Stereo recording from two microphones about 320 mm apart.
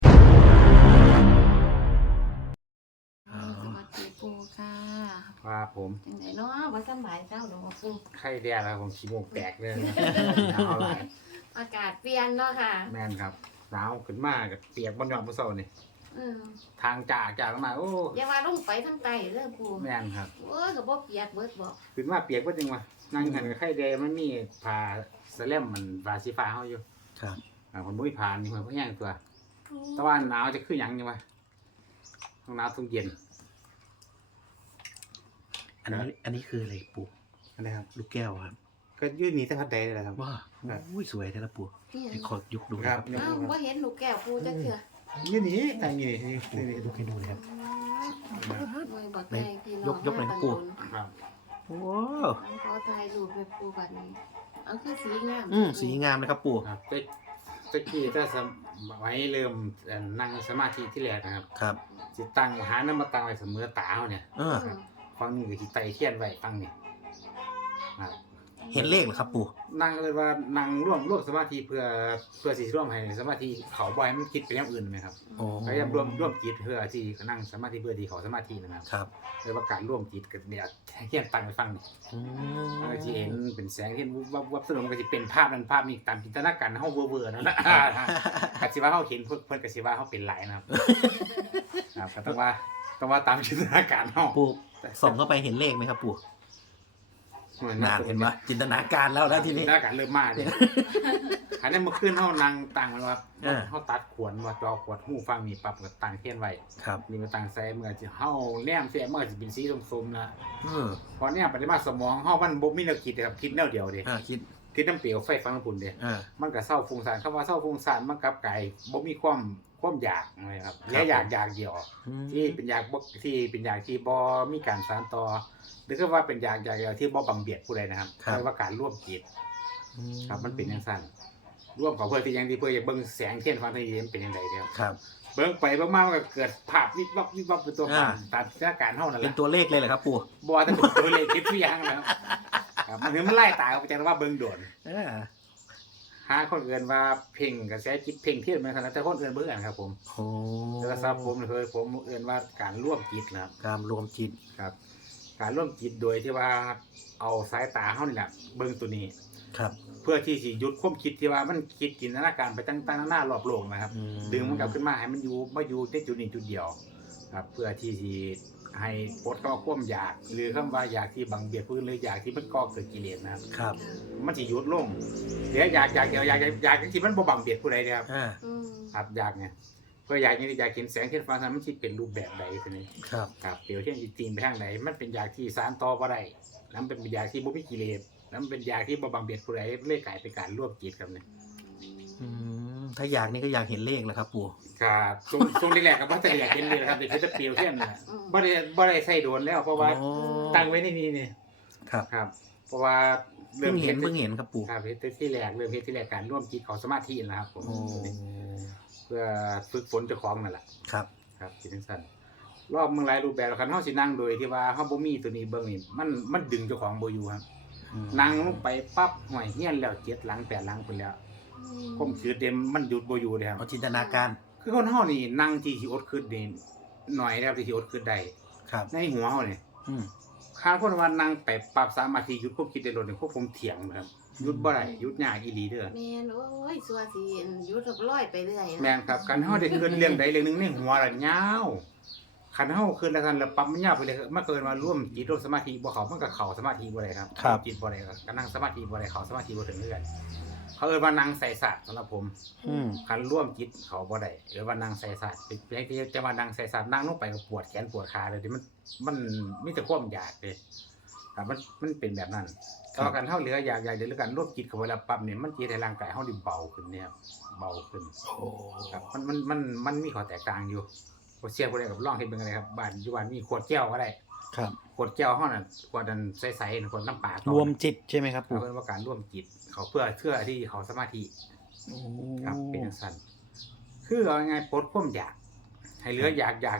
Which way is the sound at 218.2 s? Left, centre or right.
Centre.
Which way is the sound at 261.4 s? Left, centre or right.
Centre.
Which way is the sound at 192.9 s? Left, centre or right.
Centre.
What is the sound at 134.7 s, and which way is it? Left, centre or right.
Speech, centre.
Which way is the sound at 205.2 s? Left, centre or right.
Centre.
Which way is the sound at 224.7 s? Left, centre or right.
Centre.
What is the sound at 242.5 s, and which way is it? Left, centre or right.
Speech, centre.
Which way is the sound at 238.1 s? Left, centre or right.
Left.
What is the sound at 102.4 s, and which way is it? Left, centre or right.
Speech, centre.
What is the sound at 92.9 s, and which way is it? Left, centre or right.
Speech, centre.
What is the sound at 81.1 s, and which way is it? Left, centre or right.
Speech, centre.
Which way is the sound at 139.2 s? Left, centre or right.
Centre.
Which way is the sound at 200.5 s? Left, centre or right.
Centre.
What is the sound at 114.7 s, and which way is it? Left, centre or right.
Speech, centre.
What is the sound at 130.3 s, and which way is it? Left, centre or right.
Speech, centre.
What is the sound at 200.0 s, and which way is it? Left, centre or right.
Speech, centre.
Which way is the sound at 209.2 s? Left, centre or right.
Centre.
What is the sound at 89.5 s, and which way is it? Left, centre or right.
Speech, centre.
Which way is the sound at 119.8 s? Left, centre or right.
Centre.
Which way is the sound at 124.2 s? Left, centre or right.
Centre.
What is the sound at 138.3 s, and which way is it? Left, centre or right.
Speech, centre.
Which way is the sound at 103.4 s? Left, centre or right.
Centre.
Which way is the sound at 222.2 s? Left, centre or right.
Centre.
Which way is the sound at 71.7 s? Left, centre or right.
Centre.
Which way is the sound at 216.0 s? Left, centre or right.
Centre.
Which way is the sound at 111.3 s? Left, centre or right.
Centre.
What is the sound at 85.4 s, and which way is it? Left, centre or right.
Speech, centre.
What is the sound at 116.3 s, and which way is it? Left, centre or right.
Speech, centre.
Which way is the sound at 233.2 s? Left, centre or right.
Centre.